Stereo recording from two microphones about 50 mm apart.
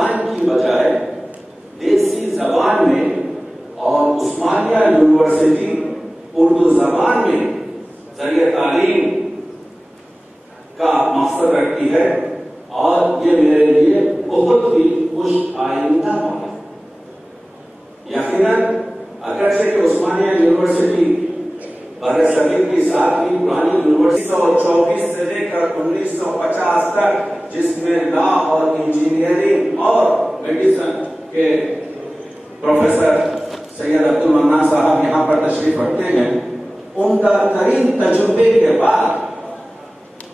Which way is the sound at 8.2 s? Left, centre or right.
Centre.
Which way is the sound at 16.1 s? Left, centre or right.
Right.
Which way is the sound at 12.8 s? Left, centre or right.
Right.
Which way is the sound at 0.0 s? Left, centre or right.
Right.